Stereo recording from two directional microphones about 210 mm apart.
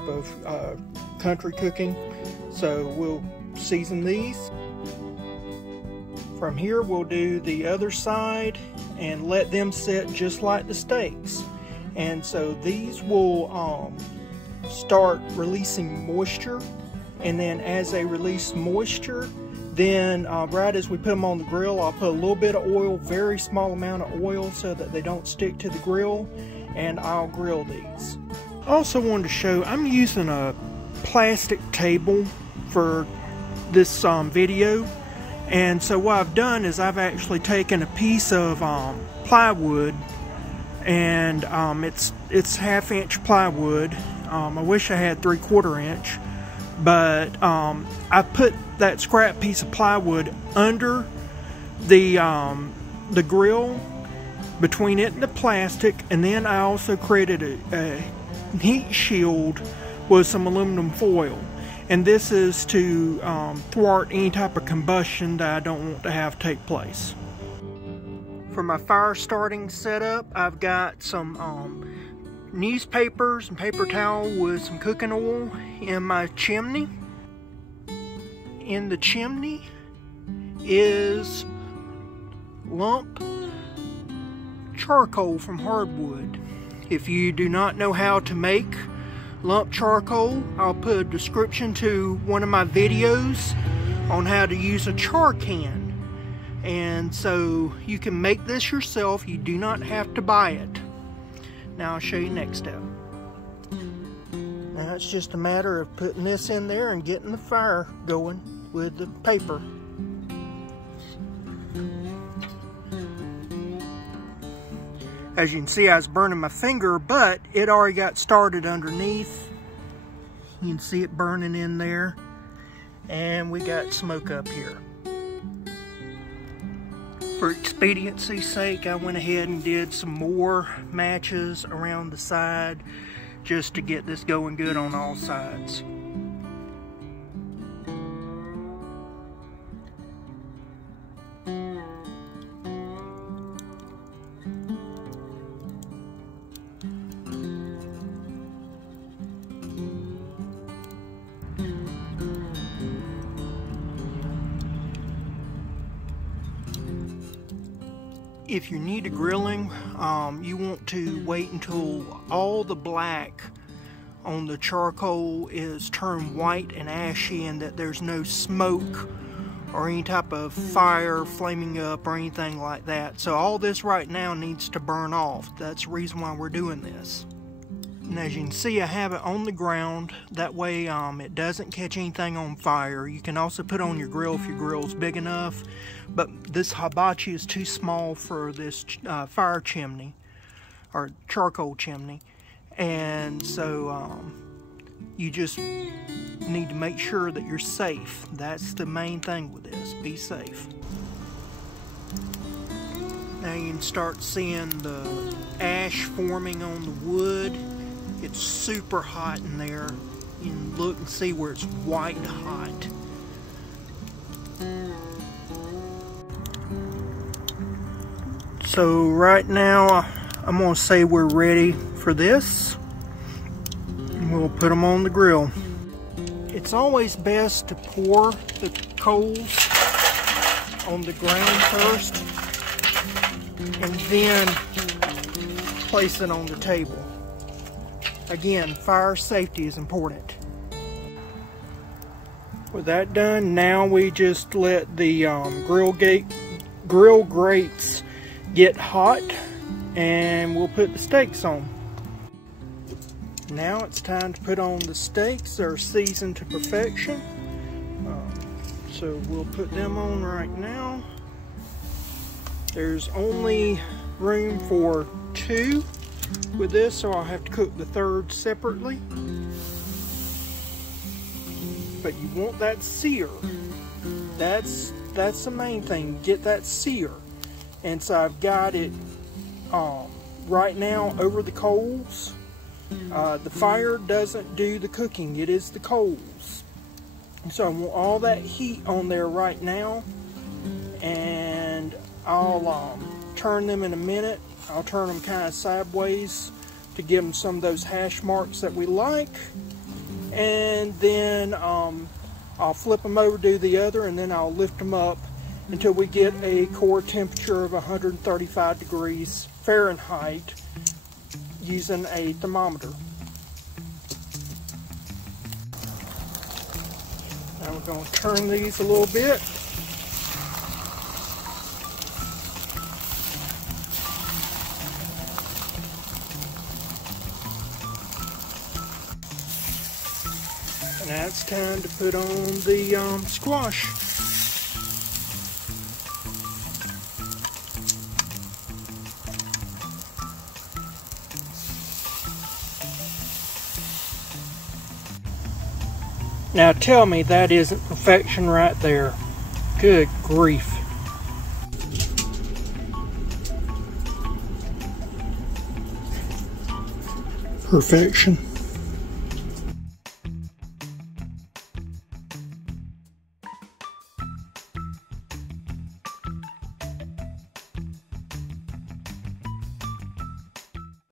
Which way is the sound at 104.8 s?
15° left (ahead or behind).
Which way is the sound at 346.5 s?
5° left (ahead or behind).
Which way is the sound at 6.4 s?
5° left (ahead or behind).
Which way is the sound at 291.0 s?
15° left (ahead or behind).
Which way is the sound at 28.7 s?
Centre (ahead or behind).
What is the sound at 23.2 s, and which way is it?
Speech, 5° left (ahead or behind).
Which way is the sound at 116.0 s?
10° right (ahead or behind).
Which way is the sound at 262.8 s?
5° left (ahead or behind).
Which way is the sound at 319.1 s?
15° left (ahead or behind).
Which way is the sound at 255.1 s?
15° left (ahead or behind).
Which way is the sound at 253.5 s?
10° left (ahead or behind).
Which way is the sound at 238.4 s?
15° left (ahead or behind).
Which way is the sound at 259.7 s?
Centre (ahead or behind).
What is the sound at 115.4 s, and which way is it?
A man's voice, 10° right (ahead or behind).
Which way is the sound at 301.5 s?
15° left (ahead or behind).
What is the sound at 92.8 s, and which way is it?
Speech, centre (ahead or behind).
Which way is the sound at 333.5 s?
Centre (ahead or behind).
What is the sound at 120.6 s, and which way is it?
Speech, 10° right (ahead or behind).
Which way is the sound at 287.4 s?
15° left (ahead or behind).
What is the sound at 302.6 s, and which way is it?
Speech, 15° left (ahead or behind).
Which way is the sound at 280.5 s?
15° left (ahead or behind).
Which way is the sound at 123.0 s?
10° right (ahead or behind).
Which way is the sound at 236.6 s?
15° left (ahead or behind).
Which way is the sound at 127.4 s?
5° left (ahead or behind).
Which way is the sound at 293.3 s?
15° left (ahead or behind).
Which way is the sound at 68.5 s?
5° right (ahead or behind).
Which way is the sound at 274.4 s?
15° left (ahead or behind).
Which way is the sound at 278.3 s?
15° left (ahead or behind).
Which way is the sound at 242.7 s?
10° right (ahead or behind).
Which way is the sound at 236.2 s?
25° left (ahead or behind).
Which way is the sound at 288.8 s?
15° left (ahead or behind).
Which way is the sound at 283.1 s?
15° left (ahead or behind).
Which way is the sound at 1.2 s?
5° right (ahead or behind).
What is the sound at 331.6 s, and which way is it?
Speech, 15° left (ahead or behind).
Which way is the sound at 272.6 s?
10° left (ahead or behind).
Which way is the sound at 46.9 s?
5° left (ahead or behind).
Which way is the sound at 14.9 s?
5° left (ahead or behind).